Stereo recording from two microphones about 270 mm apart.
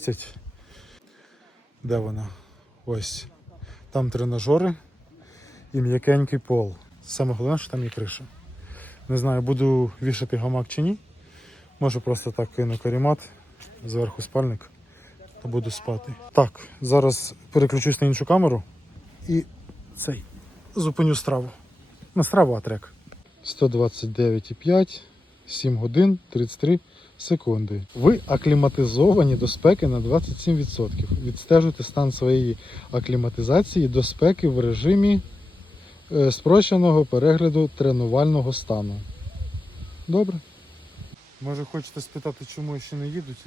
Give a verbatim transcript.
Де вона? Ось. Там тренажери і м'якенький пол. Саме головне, що там є криша. Не знаю, буду вішати гамак чи ні. Може просто так кину каремат, зверху спальник, та буду спати. Так, зараз переключусь на іншу камеру і цей, зупиню страву. На страву атрек. сто двадцять дев'ять і п'ять, сім годин тридцять три секунди. Ви акліматизовані до спеки на двадцять сім відсотків. Відстежуйте стан своєї акліматизації до спеки в режимі е, спрощеного перегляду тренувального стану. Добре. Може хочете спитати, чому ще не їдуть?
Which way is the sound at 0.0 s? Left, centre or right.
Centre.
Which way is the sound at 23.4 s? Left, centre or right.
Centre.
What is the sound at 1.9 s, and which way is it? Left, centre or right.
Speech, centre.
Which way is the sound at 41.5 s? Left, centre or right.
Centre.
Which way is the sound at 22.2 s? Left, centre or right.
Centre.